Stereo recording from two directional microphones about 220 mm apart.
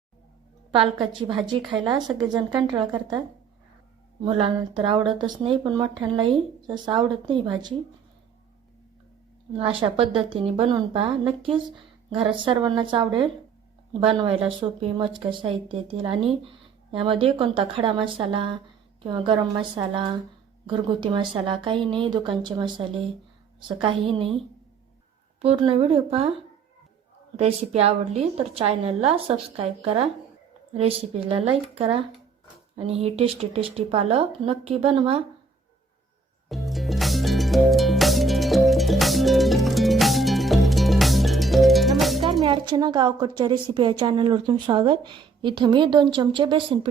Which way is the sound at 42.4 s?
20° right (ahead or behind).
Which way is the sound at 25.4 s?
25° right (ahead or behind).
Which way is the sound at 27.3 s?
30° right (ahead or behind).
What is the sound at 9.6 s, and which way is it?
Speech, 25° right (ahead or behind).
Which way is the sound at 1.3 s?
20° right (ahead or behind).